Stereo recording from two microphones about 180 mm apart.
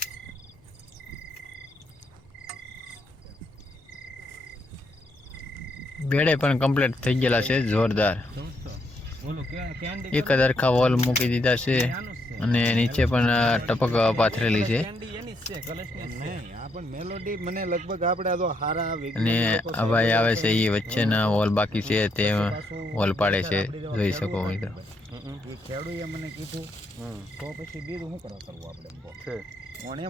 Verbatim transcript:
બેડે પણ કમ્પ્લીટ થઈ ગયેલા છે જોરદાર. એક હરખા વોલ મૂકી દીધા છે અને નીચે પણ ટપક પાથરેલી છે. અને આ ભાઈ આવે છે એ વચ્ચેના વોલ બાકી છે તે વોલ પાડે છે, જોઈ શકો મિત્રો. ખેડૂએ મને કીધું તો પછી બીજું શું કરવા કરવું આપણે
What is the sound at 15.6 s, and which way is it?
Speech, 40° right (ahead or behind).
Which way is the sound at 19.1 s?
5° left (ahead or behind).